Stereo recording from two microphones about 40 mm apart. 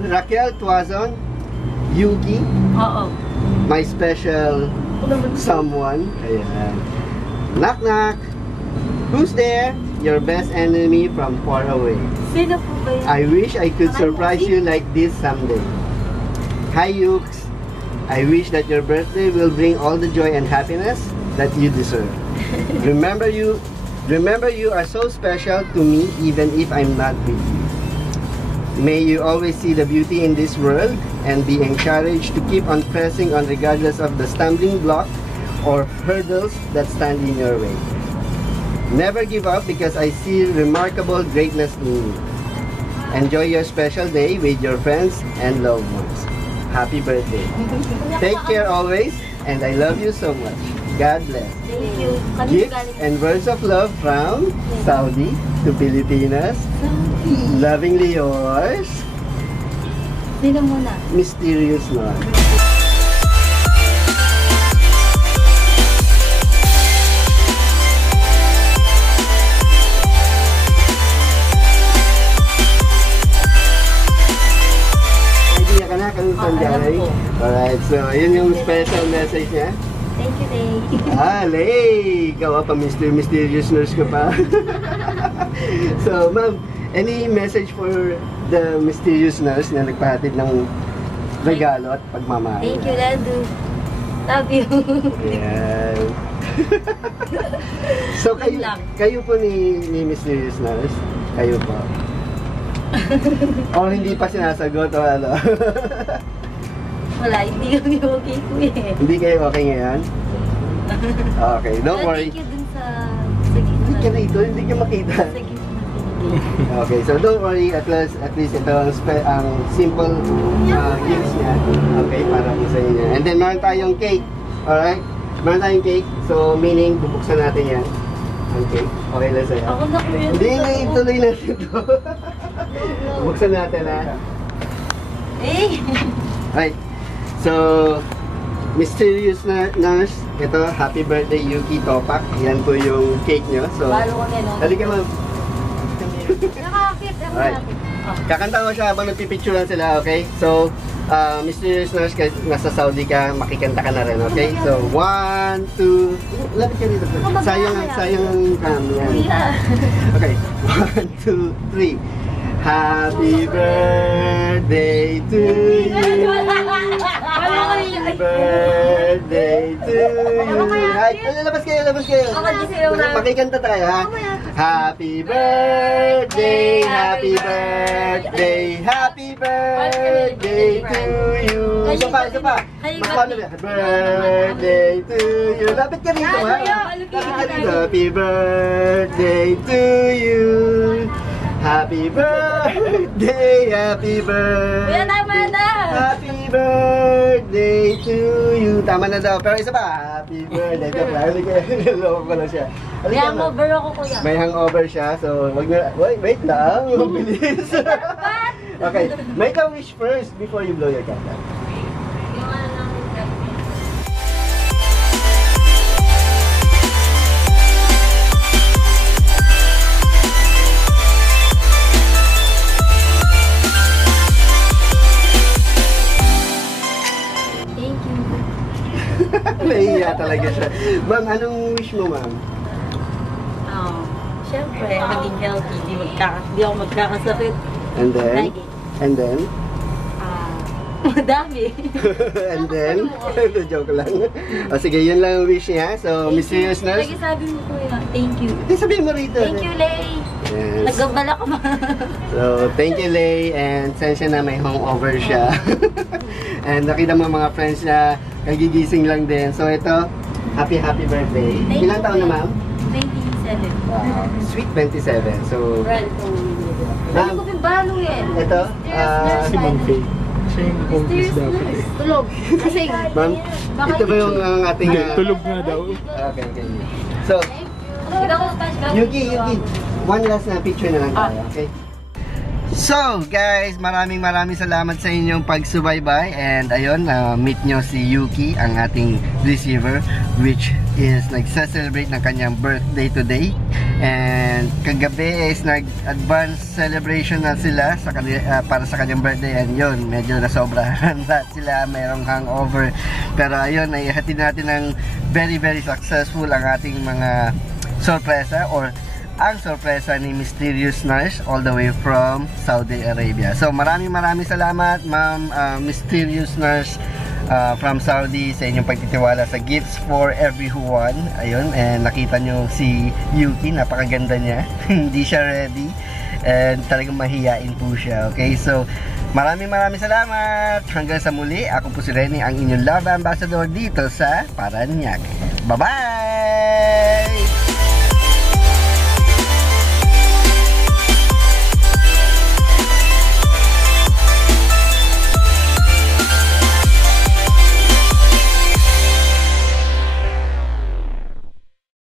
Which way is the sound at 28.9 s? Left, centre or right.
Centre.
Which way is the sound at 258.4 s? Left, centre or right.
Centre.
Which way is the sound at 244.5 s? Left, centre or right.
Right.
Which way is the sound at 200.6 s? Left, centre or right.
Centre.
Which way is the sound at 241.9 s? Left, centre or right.
Centre.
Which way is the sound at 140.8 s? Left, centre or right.
Centre.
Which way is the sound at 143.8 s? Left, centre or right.
Centre.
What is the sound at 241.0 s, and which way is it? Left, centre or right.
Speech, centre.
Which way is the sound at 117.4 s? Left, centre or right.
Centre.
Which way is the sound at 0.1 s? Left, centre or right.
Centre.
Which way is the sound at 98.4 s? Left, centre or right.
Centre.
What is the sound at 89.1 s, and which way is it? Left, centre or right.
Speech, centre.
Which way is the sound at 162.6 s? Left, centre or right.
Centre.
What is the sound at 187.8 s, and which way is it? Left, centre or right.
Male singing, centre.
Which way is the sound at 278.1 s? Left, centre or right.
Centre.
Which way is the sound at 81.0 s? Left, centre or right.
Centre.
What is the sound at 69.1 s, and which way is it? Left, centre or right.
Music, centre.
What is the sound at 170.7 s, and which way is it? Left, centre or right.
Speech, centre.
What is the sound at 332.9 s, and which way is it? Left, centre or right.
Speech, centre.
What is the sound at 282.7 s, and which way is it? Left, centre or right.
Speech, centre.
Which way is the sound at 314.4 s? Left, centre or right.
Centre.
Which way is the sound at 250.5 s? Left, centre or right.
Centre.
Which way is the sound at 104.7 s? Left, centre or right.
Centre.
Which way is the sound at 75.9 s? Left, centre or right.
Centre.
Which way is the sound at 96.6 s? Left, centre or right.
Right.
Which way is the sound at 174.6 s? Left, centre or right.
Centre.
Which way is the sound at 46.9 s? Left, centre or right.
Centre.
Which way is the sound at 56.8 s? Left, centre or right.
Centre.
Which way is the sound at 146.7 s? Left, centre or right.
Centre.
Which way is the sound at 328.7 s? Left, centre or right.
Centre.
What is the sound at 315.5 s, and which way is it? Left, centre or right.
Speech, centre.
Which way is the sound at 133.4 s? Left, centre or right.
Left.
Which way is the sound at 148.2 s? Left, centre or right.
Centre.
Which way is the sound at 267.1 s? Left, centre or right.
Centre.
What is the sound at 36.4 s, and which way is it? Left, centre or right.
Speech, centre.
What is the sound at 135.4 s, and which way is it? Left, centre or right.
Speech, centre.